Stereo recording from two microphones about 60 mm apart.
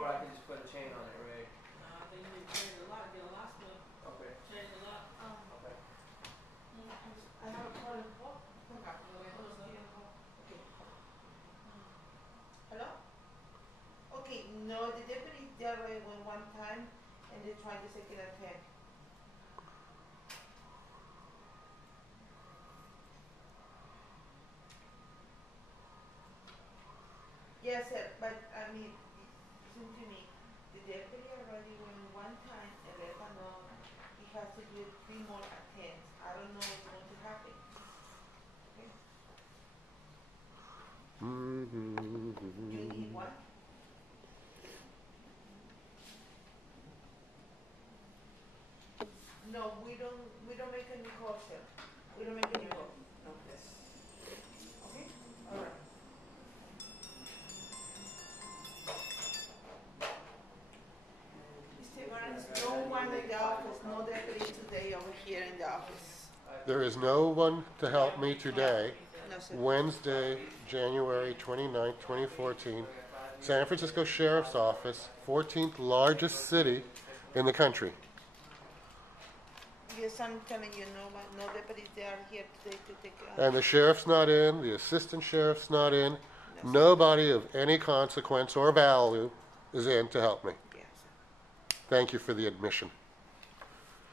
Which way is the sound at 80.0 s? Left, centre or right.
Centre.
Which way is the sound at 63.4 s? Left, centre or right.
Centre.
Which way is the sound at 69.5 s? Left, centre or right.
Right.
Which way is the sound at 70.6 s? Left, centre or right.
Right.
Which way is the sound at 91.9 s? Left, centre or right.
Right.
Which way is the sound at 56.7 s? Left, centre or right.
Left.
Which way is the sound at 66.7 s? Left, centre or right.
Centre.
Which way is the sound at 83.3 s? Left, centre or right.
Right.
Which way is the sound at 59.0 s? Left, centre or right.
Left.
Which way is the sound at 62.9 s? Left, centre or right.
Centre.